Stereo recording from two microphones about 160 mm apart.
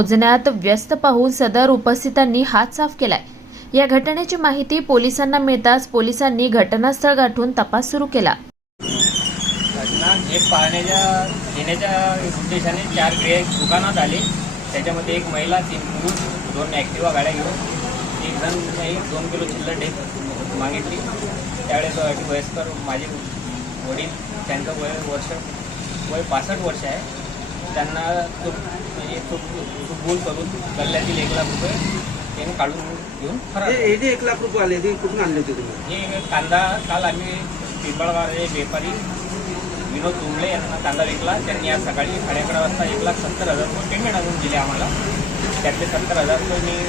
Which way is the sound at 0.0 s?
20° right (ahead or behind).